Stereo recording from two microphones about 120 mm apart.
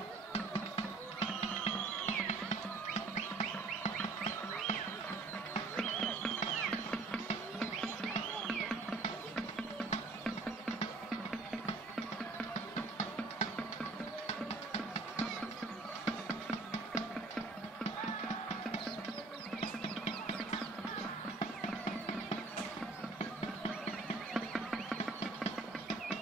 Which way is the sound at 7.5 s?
5° left (ahead or behind).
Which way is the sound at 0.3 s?
55° left (ahead or behind).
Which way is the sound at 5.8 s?
5° left (ahead or behind).